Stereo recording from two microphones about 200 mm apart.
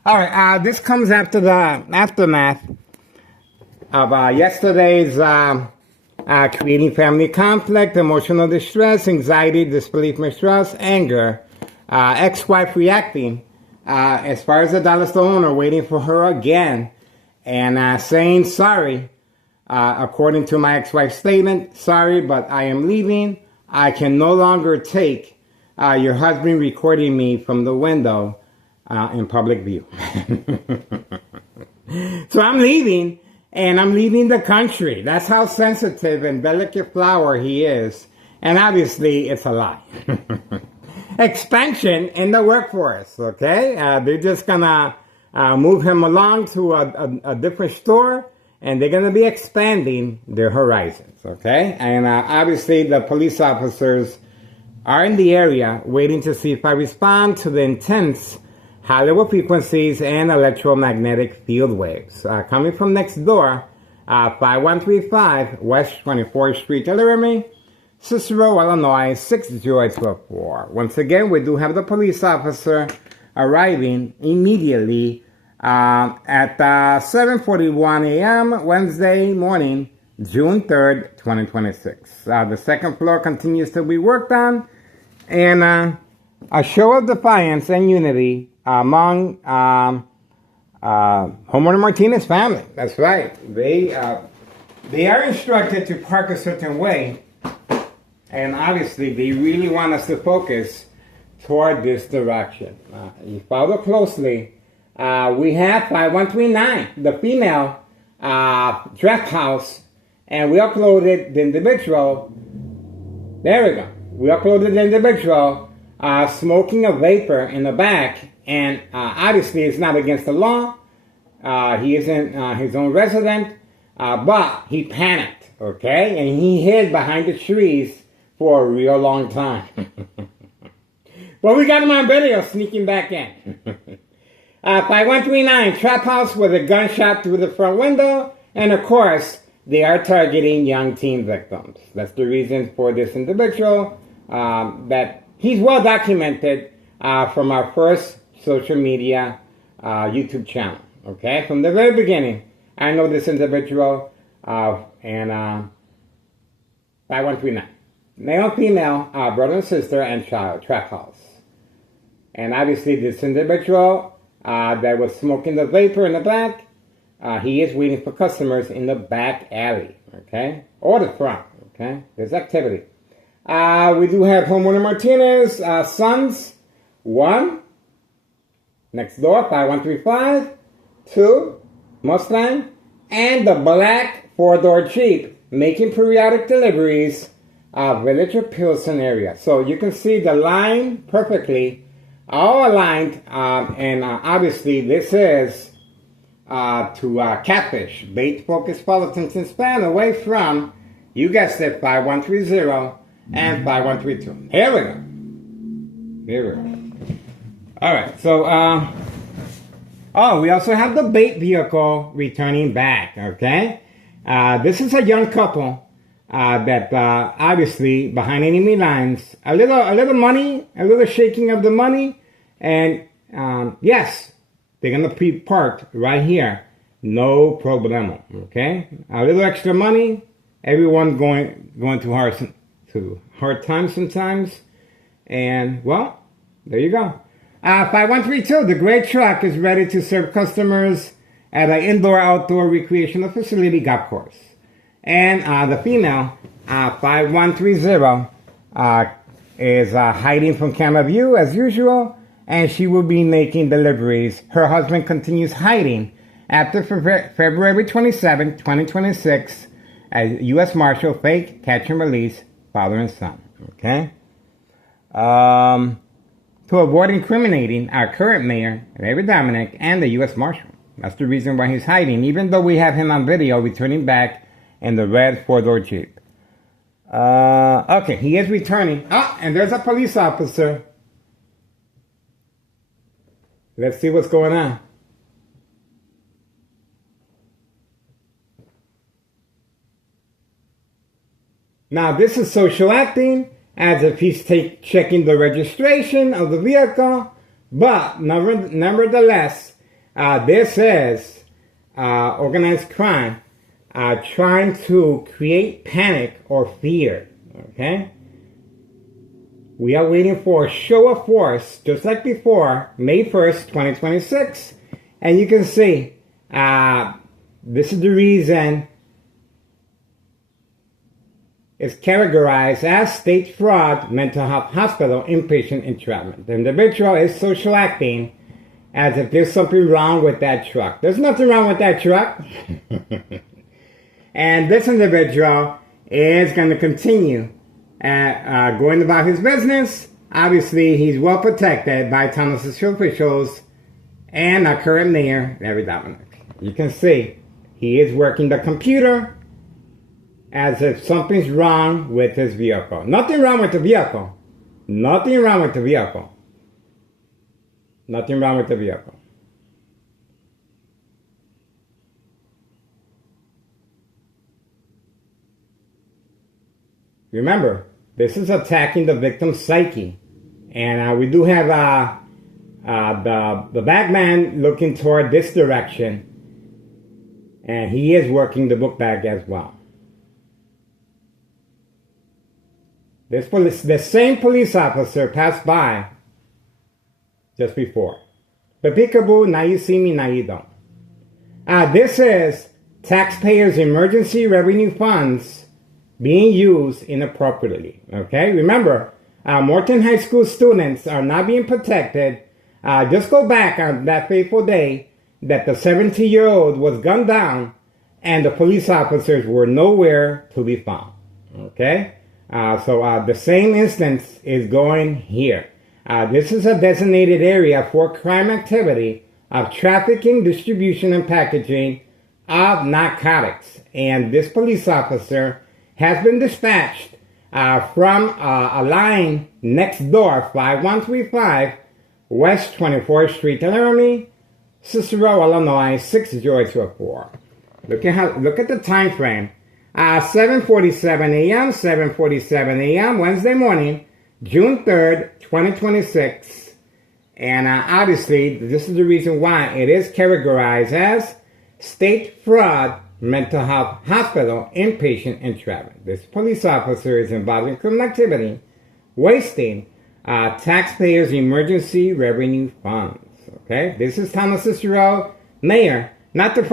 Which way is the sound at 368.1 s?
40° right (ahead or behind).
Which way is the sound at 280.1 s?
40° right (ahead or behind).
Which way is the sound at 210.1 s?
40° right (ahead or behind).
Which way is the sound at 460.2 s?
40° right (ahead or behind).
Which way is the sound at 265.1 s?
50° right (ahead or behind).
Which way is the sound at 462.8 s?
40° right (ahead or behind).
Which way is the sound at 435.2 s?
40° right (ahead or behind).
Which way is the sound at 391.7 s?
40° right (ahead or behind).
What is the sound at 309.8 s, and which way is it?
Speech, 45° right (ahead or behind).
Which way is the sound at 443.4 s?
45° right (ahead or behind).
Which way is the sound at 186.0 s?
25° right (ahead or behind).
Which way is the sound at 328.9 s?
40° right (ahead or behind).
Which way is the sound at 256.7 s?
40° right (ahead or behind).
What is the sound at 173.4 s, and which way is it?
Speech, 30° right (ahead or behind).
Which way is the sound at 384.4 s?
40° right (ahead or behind).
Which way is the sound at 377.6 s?
35° right (ahead or behind).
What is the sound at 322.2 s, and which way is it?
Speech, 40° right (ahead or behind).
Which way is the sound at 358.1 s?
40° right (ahead or behind).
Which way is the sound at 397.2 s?
40° right (ahead or behind).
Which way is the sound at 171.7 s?
40° right (ahead or behind).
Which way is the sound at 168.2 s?
30° right (ahead or behind).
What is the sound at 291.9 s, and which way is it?
A man's voice, 40° right (ahead or behind).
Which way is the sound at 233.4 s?
45° right (ahead or behind).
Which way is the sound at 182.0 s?
30° right (ahead or behind).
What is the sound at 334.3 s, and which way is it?
Speech, 40° right (ahead or behind).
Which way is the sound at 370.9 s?
40° right (ahead or behind).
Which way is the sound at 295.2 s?
40° right (ahead or behind).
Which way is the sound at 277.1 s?
40° right (ahead or behind).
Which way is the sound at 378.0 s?
45° right (ahead or behind).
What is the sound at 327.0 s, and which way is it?
Speech, 40° right (ahead or behind).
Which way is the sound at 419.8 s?
40° right (ahead or behind).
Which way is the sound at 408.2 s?
40° right (ahead or behind).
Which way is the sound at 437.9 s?
45° right (ahead or behind).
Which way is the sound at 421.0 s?
40° right (ahead or behind).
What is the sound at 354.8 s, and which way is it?
Speech, 40° right (ahead or behind).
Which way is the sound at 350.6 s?
40° right (ahead or behind).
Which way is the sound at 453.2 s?
40° right (ahead or behind).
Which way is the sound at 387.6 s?
35° right (ahead or behind).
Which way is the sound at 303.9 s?
45° right (ahead or behind).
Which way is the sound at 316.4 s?
40° right (ahead or behind).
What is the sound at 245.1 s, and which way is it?
Speech, 40° right (ahead or behind).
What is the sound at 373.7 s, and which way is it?
Speech, 40° right (ahead or behind).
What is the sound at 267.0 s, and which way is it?
Speech, 40° right (ahead or behind).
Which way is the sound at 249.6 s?
40° right (ahead or behind).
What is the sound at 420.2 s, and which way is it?
Speech, 45° right (ahead or behind).